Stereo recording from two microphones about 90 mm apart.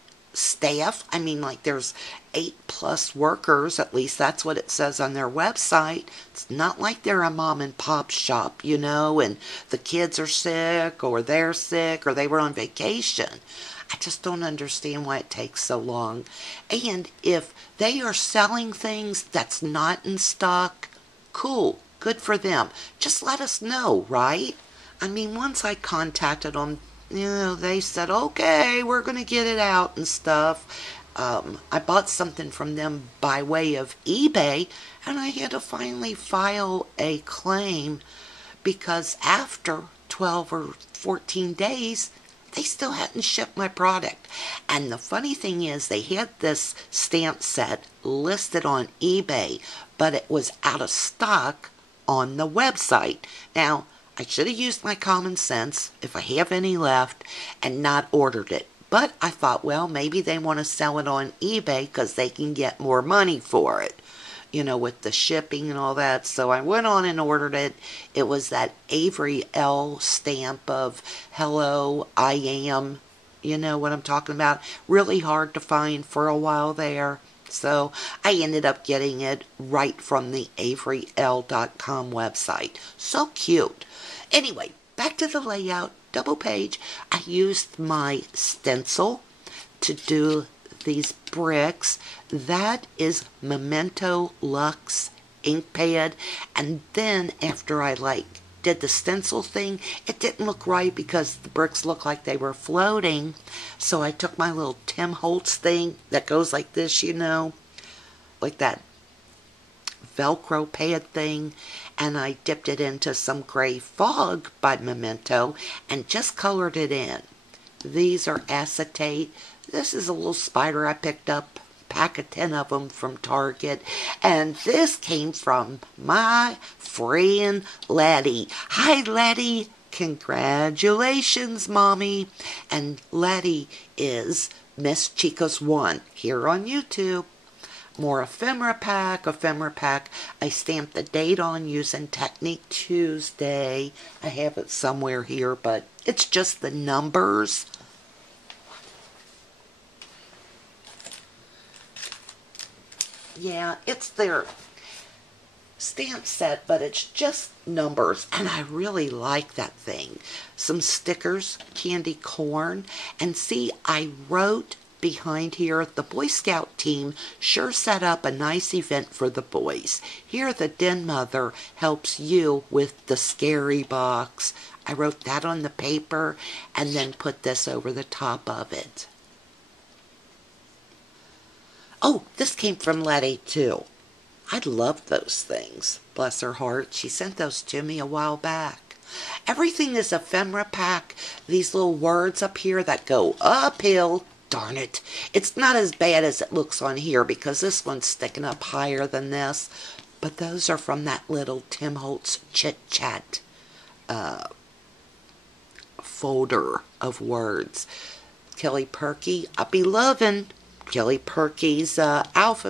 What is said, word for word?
staff. I mean, like, there's eight plus workers, at least that's what it says on their website. It's not like they're a mom and pop shop, you know, and the kids are sick, or they're sick, or they were on vacation. I just don't understand why it takes so long. And if they are selling things that's not in stock, cool, good for them. Just let us know, right? I mean, once I contacted them, you know, they said, okay, we're going to get it out and stuff. Um, I bought something from them by way of eBay, and I had to finally file a claim because after twelve or fourteen days, they still hadn't shipped my product. And the funny thing is, they had this stamp set listed on eBay, but it was out of stock on the website. Now, I should have used my common sense, if I have any left, and not ordered it. But I thought, well, maybe they want to sell it on eBay because they can get more money for it, you know, with the shipping and all that. So I went on and ordered it. It was that Avery L stamp of hello, I am, you know what I'm talking about. Really hard to find for a while there. So I ended up getting it right from the Avery L dot com website. So cute. Anyway, back to the layout, double page. I used my stencil to do these bricks. That is Memento Luxe ink pad. And then after I like did the stencil thing, it didn't look right because the bricks looked like they were floating. So I took my little Tim Holtz thing that goes like this, you know, like that Velcro pad thing, and I dipped it into some gray fog by Memento and just colored it in. These are acetate. This is a little spider I picked up, pack of ten of them from Target, and this came from my friend Laddie. Hi Laddie, congratulations Mommy. And Laddie is Miss Chicos one here on YouTube. More ephemera pack, ephemera pack. I stamped the date on using Technique Tuesday. I have it somewhere here, but it's just the numbers. Yeah, it's their stamp set, but it's just numbers, and I really like that thing. Some stickers, candy corn, and see, I wrote behind here, the Boy Scout team sure set up a nice event for the boys. Here the Den Mother helps you with the scary box. I wrote that on the paper and then put this over the top of it. Oh, this came from Letty too. I love those things. Bless her heart. She sent those to me a while back. Everything is ephemera pack. These little words up here that go uphill. Darn it. It's not as bad as it looks on here because this one's sticking up higher than this. But those are from that little Tim Holtz Chit Chat uh, folder of words. Kelly Perky, I be loving Kelly Perky's uh, alphabet.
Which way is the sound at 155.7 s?
Centre (ahead or behind).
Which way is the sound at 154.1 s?
Centre (ahead or behind).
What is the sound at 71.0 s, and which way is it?
Speech, 5° right (ahead or behind).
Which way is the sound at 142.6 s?
15° right (ahead or behind).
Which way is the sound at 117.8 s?
5° left (ahead or behind).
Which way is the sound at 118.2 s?
10° right (ahead or behind).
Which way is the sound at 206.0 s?
5° right (ahead or behind).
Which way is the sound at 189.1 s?
5° right (ahead or behind).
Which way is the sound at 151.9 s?
20° left (ahead or behind).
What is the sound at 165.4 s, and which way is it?
Speech, 10° right (ahead or behind).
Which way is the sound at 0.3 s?
5° right (ahead or behind).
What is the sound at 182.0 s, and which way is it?
Speech, centre (ahead or behind).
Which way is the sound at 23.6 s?
5° right (ahead or behind).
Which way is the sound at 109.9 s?
5° right (ahead or behind).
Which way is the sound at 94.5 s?
5° right (ahead or behind).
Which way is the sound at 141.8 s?
10° right (ahead or behind).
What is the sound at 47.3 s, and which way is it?
Speech, 5° right (ahead or behind).